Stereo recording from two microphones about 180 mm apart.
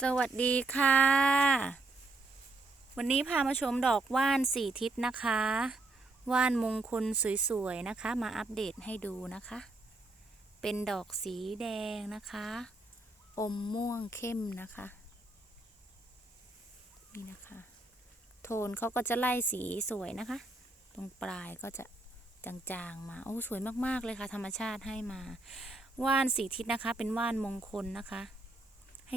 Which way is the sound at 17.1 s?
15° left (ahead or behind).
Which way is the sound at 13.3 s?
20° left (ahead or behind).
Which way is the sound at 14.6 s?
10° left (ahead or behind).